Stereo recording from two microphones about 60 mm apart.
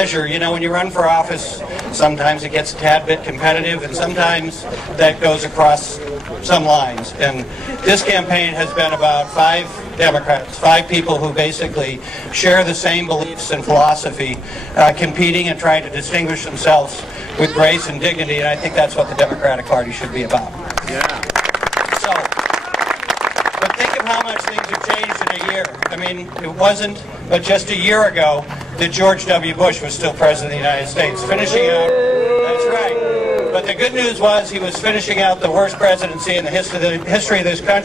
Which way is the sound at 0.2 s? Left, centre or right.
Centre.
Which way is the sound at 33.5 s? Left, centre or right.
Centre.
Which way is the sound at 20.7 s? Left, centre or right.
Centre.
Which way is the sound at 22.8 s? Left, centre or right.
Centre.